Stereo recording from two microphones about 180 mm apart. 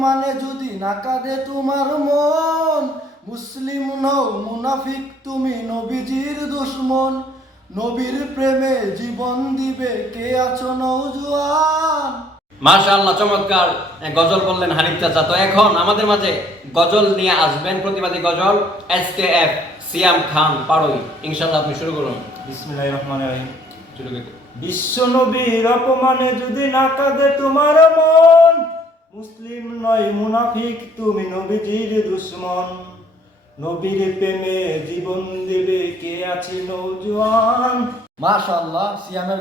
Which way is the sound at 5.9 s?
20° right (ahead or behind).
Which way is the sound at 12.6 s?
5° right (ahead or behind).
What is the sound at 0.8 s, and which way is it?
Music, 20° right (ahead or behind).